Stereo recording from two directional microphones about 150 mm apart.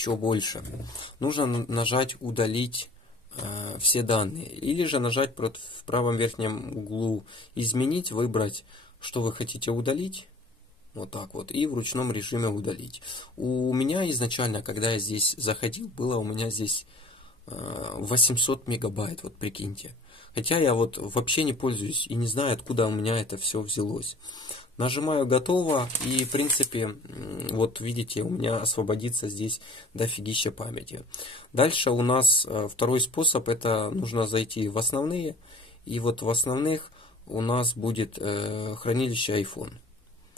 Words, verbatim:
еще больше. Нужно нажать «Удалить э, все данные». Или же нажать в правом верхнем углу «Изменить», выбрать, что вы хотите удалить. Вот так вот. И в ручном режиме удалить. У меня изначально, когда я здесь заходил, было у меня здесь э, восемьсот мегабайт. Вот прикиньте. Хотя я вот вообще не пользуюсь и не знаю, откуда у меня это все взялось. Нажимаю «Готово», и в принципе, вот видите, у меня освободится здесь дофигища памяти. Дальше у нас второй способ, это нужно зайти в основные, и вот в основных у нас будет э, хранилище iPhone.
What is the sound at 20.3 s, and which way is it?
Speech, 35° left (ahead or behind).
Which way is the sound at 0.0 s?
35° left (ahead or behind).